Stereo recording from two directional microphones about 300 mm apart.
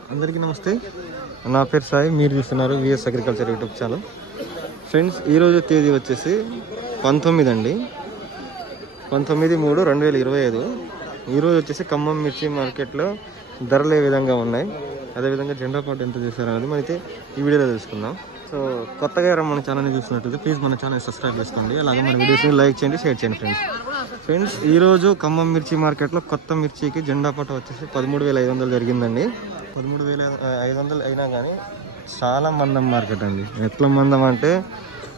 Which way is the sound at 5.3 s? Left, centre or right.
Centre.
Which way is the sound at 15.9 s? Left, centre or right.
Right.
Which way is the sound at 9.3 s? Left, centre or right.
Centre.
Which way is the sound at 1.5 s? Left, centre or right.
Centre.